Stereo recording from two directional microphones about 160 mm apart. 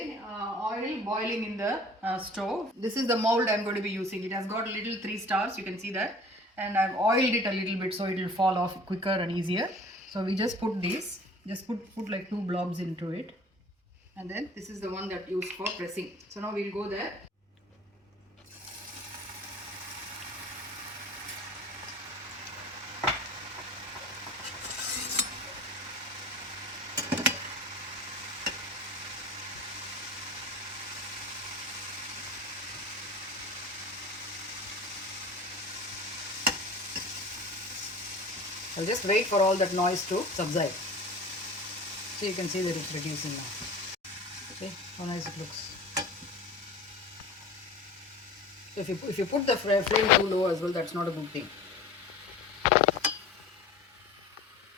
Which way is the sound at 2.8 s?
20° right (ahead or behind).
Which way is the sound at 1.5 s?
20° right (ahead or behind).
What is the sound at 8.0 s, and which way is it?
Speech, 30° right (ahead or behind).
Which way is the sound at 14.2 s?
15° right (ahead or behind).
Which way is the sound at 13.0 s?
25° right (ahead or behind).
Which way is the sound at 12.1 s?
40° right (ahead or behind).